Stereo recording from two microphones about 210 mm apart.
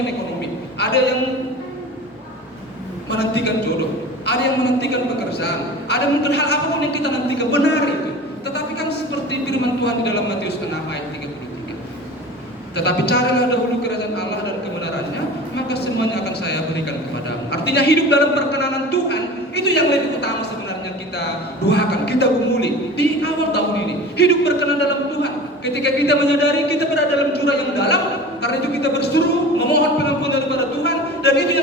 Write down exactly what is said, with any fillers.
ekonomi, ada yang menantikan jodoh, ada yang menantikan pekerjaan, ada mungkin hal apapun yang kita nantikan, benar itu. Tetapi kan seperti firman Tuhan di dalam Matius enam ayat tiga puluh tiga. Tetapi carilah dahulu kerajaan Allah dan kebenarannya, maka semuanya akan saya berikan kepadamu. Artinya hidup dalam perkenanan Tuhan itu yang lebih utama sebenarnya kita doakan, kita gumuli di awal tahun ini. Hidup berkenan dalam Tuhan. Ketika kita menyadari kita berada dalam jurang yang dalam, karena itu kita berseru memohon pengampunan daripada Tuhan, dan itu yang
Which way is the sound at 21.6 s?
55° left (ahead or behind).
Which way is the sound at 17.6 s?
55° left (ahead or behind).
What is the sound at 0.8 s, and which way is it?
Speech, 55° left (ahead or behind).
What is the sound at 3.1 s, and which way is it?
A man's voice, 55° left (ahead or behind).